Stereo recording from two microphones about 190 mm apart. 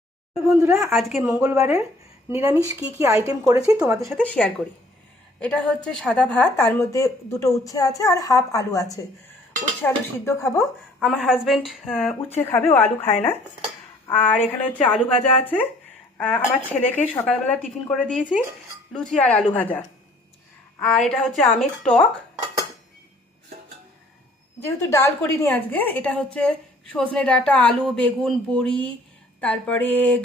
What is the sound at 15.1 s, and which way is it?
Speech, 30° left (ahead or behind).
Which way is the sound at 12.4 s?
10° left (ahead or behind).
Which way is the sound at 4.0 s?
5° left (ahead or behind).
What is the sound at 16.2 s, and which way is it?
A woman's voice, 10° left (ahead or behind).